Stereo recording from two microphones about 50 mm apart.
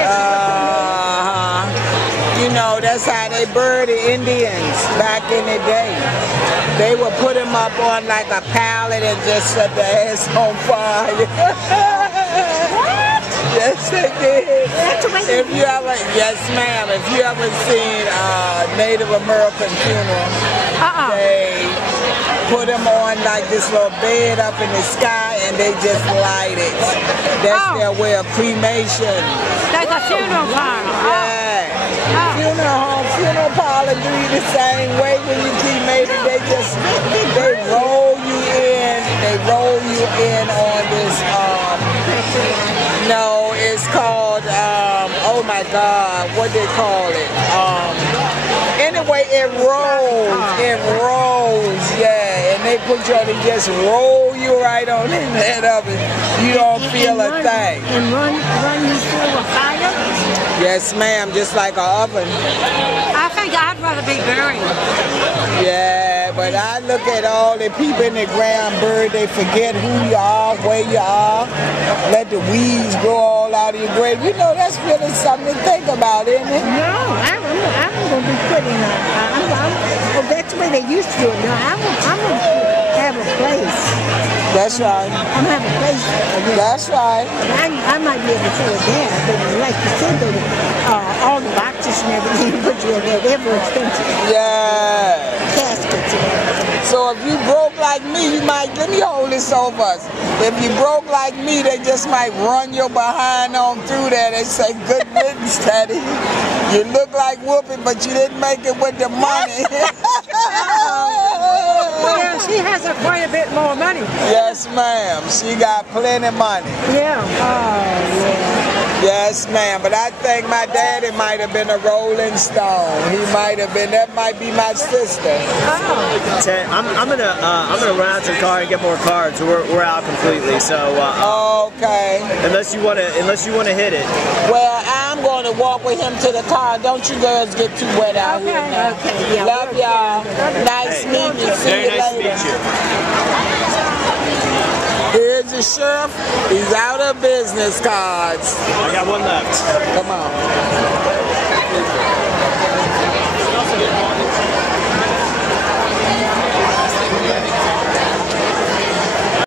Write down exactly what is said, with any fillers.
Uh, you know, that's how they buried the Indians back in the day. They would put them up on like a pallet and just set the ass on fire. What? Yes, they did. If you ever, yes, ma'am. If you ever seen a Native American funeral, uh-uh. they put them on like this little bed up in the sky and they just light it. That's oh. their way of cremation. That's a funeral parlor. Yeah. Oh. Funeral home, funeral parlor do you the same way when you cremated. They just, they roll you in, they roll you in on this, um, no, it's called, um, oh my God, what they call it? Um, anyway, it rolls, it rolls, yeah, and they put you on and just roll you right on in the head of it. You don't feel a thing. And run, run you through a fire? Yes, ma'am, just like an oven. I think I'd rather be buried. Yeah, but I look at all the people in the ground buried, they forget who you are, where you are, let the weeds grow all out of your grave. You know, that's really something to think about, isn't it? No, I'm, I'm going to be putting a, I'm, I'm, well, that's the way they used to do it. No, I'm, I'm going to have a place. That's right. I'm going to have a place. Again. That's right. I, I might be able to throw it there, but like you said, they, uh, all the boxes and everything you put you in there, they're very expensive. Yeah. Caskets and everything. So if you broke like me, you might, let me hold this over us. If you broke like me, they just might run your behind on through there. They say, good riddance, Teddy. You look like Whoopi, but you didn't make it with the money. Well, she has a quite a bit more money. Yes, ma'am. She got plenty money. Yeah. Oh, yeah. Yes, ma'am. But I think my daddy might have been a Rolling Stone. He might have been. That might be my sister. Oh. Ted, I'm, I'm gonna uh, I'm gonna run out to the car and get more cards. We're we're out completely. So. Uh, okay. Unless you wanna unless you wanna hit it. Well, I'm going to walk with him to the car. Don't you girls get too wet out okay. here now. Okay. Yeah, love y'all. Nice hey. meeting you. See you nice later. Nice to meet you. Here's the sheriff. He's out of business cards. I got one left. Come on.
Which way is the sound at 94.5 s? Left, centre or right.
Centre.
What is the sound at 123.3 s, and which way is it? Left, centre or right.
Speech, right.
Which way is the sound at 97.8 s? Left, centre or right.
Centre.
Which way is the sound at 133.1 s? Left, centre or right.
Left.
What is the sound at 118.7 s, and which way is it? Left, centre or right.
Speech, centre.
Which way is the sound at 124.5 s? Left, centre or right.
Right.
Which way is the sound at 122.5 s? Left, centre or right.
Right.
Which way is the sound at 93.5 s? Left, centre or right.
Right.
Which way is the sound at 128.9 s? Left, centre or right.
Left.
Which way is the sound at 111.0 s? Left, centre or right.
Right.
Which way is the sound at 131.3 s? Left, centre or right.
Centre.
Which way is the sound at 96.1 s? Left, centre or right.
Right.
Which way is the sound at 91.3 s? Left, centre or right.
Left.